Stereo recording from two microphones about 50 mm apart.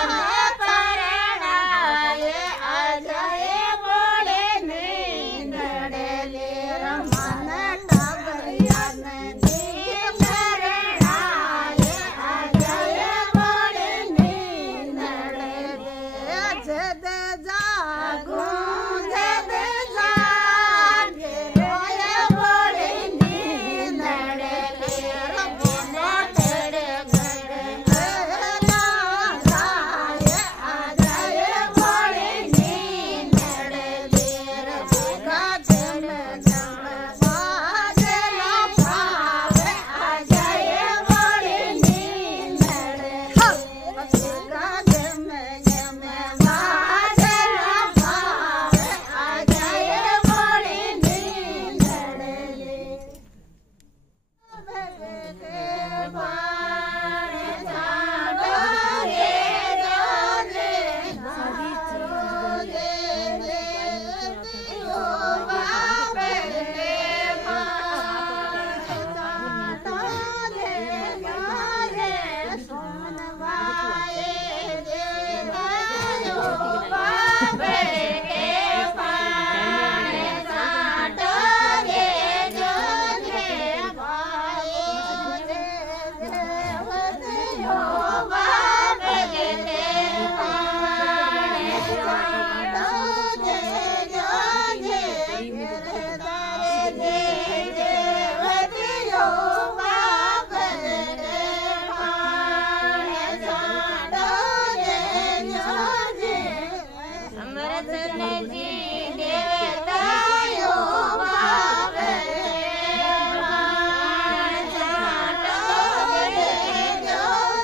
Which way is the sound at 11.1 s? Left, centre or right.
Right.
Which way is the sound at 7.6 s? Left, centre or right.
Centre.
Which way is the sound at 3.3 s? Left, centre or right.
Left.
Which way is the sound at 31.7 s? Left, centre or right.
Centre.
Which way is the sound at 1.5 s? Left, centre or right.
Left.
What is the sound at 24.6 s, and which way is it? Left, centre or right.
Music, centre.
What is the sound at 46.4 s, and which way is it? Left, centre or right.
Music, centre.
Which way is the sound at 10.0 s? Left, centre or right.
Centre.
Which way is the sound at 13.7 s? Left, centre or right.
Left.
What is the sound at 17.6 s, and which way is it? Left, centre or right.
Child singing, centre.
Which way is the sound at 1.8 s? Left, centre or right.
Centre.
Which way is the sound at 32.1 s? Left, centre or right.
Left.